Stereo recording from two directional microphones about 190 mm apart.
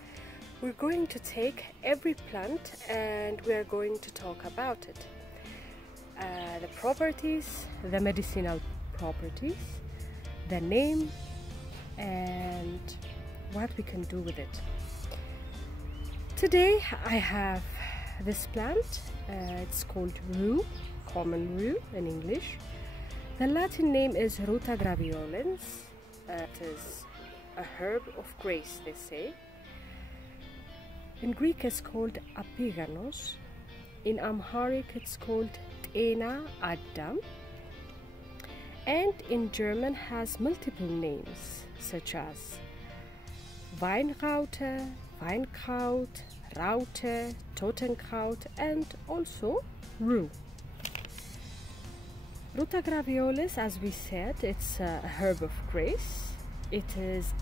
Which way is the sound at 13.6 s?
15° left (ahead or behind).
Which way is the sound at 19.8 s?
20° left (ahead or behind).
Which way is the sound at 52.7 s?
20° left (ahead or behind).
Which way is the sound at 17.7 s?
15° left (ahead or behind).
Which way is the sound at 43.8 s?
15° left (ahead or behind).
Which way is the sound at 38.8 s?
15° left (ahead or behind).